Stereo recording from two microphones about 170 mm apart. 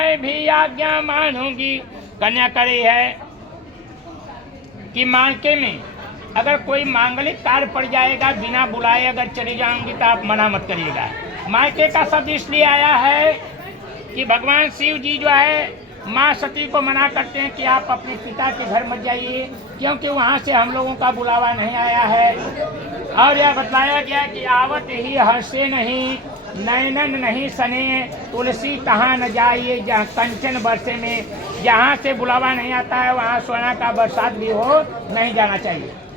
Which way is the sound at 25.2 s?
25° right (ahead or behind).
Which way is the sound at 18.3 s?
20° right (ahead or behind).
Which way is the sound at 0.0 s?
30° right (ahead or behind).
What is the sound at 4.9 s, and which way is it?
Speech, 40° right (ahead or behind).